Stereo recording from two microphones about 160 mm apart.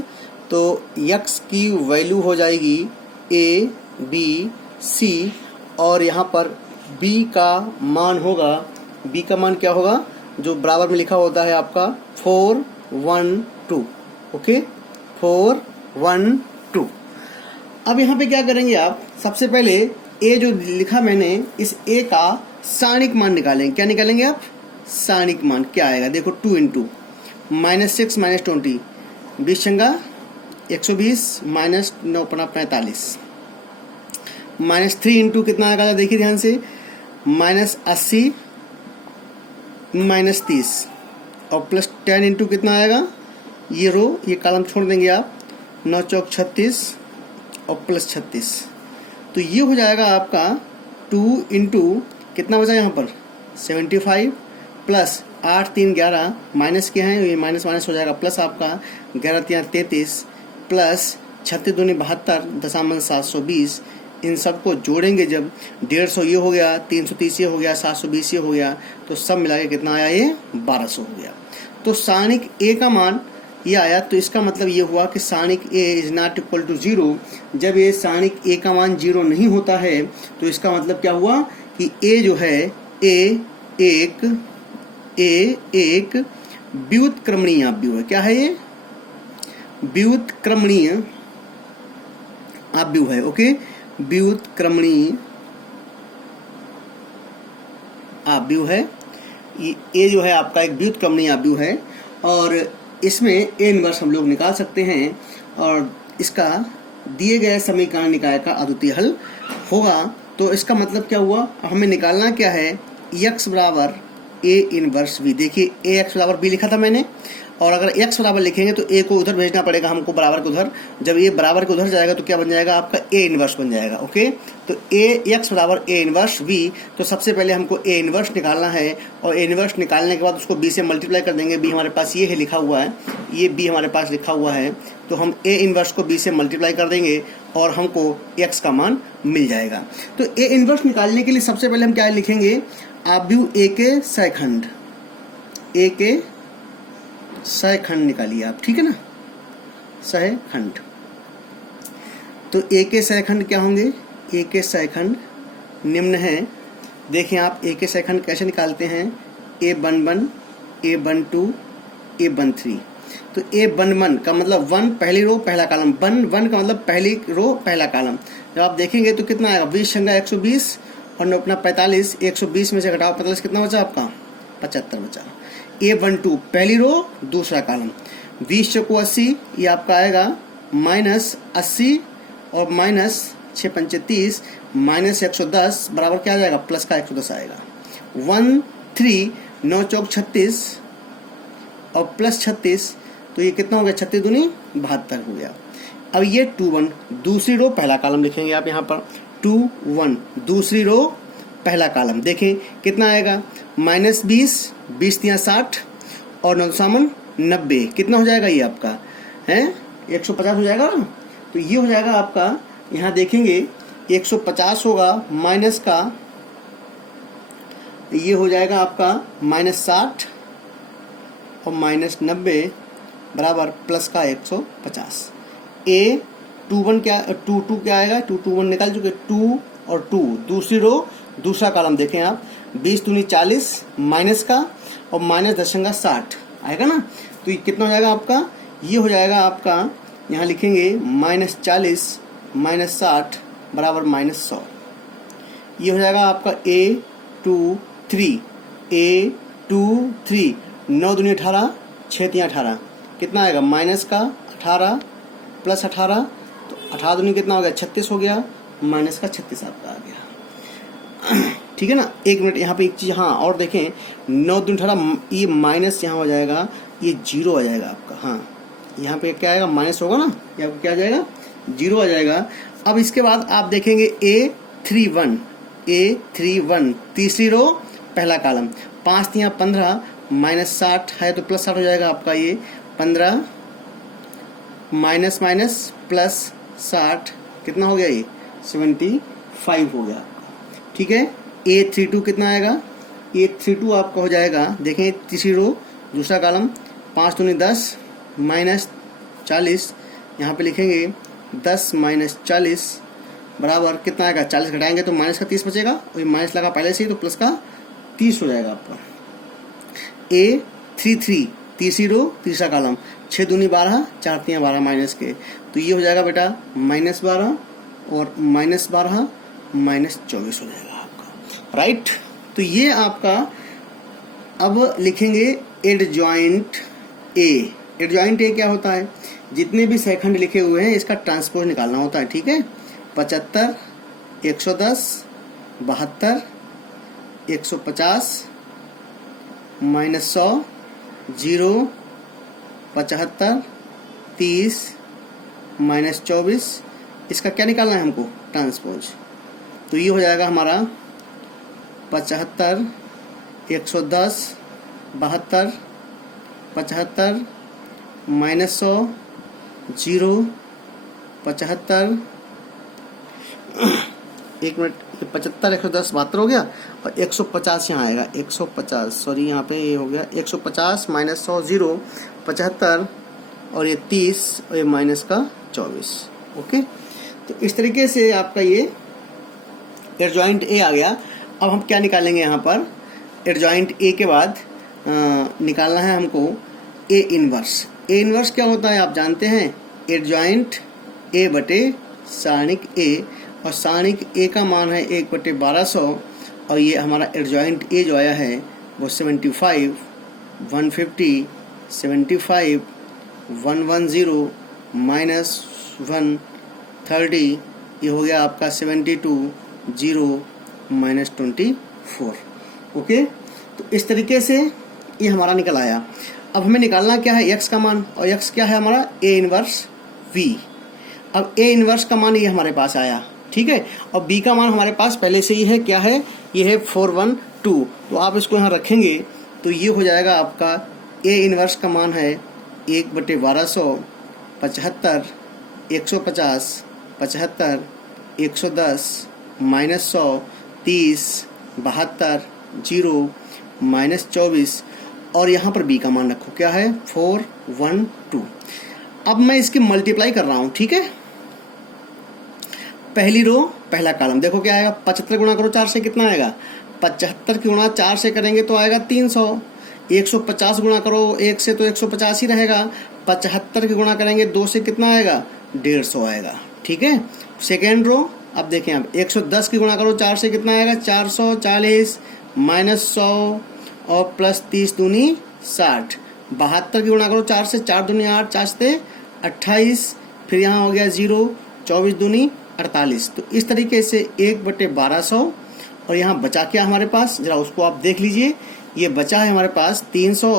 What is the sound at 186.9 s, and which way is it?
Speech, 70° left (ahead or behind).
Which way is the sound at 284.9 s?
65° left (ahead or behind).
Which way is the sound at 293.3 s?
90° left.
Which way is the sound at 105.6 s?
90° left.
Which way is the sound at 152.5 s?
80° left.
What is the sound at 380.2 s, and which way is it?
Speech, 40° left (ahead or behind).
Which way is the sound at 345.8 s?
65° left (ahead or behind).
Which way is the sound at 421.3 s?
60° left (ahead or behind).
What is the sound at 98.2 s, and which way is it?
Speech, 65° left (ahead or behind).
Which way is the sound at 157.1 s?
55° left (ahead or behind).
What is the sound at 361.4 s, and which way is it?
Speech, 65° left (ahead or behind).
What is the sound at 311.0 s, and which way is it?
Speech, 70° left (ahead or behind).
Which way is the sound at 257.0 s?
40° left (ahead or behind).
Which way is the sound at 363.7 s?
40° left (ahead or behind).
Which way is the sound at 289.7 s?
80° left.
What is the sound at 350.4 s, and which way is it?
Speech, 65° left (ahead or behind).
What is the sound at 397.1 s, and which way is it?
Speech, 65° left (ahead or behind).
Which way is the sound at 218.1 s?
60° left (ahead or behind).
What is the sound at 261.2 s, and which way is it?
Speech, 55° left (ahead or behind).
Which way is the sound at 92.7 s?
70° left (ahead or behind).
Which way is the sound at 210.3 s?
80° left.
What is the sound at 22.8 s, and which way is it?
A woman's voice, 65° left (ahead or behind).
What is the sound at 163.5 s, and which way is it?
Speech, 75° left (ahead or behind).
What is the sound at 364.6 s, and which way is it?
Speech, 25° left (ahead or behind).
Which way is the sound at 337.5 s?
65° left (ahead or behind).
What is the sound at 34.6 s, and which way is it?
Speech, 60° left (ahead or behind).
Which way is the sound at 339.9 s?
65° left (ahead or behind).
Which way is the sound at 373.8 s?
30° left (ahead or behind).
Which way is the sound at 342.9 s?
65° left (ahead or behind).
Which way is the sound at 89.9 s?
70° left (ahead or behind).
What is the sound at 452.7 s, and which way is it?
Speech, 65° left (ahead or behind).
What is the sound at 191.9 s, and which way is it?
Speech, 70° left (ahead or behind).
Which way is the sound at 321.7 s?
40° left (ahead or behind).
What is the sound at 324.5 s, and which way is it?
Speech, 70° left (ahead or behind).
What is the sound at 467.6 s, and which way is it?
Speech, 60° left (ahead or behind).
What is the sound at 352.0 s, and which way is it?
Speech, 65° left (ahead or behind).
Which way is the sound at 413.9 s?
60° left (ahead or behind).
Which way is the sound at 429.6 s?
65° left (ahead or behind).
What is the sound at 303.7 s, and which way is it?
Speech, 70° left (ahead or behind).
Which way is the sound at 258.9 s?
50° left (ahead or behind).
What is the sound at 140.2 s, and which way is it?
Speech, 80° left.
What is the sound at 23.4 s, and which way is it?
Speech, 60° left (ahead or behind).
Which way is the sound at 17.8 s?
40° left (ahead or behind).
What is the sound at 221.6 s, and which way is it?
Speech, 50° left (ahead or behind).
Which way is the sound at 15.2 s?
35° left (ahead or behind).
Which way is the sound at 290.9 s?
85° left.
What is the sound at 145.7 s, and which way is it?
Speech, 80° left.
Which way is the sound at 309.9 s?
70° left (ahead or behind).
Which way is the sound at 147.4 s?
80° left.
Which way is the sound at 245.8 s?
50° left (ahead or behind).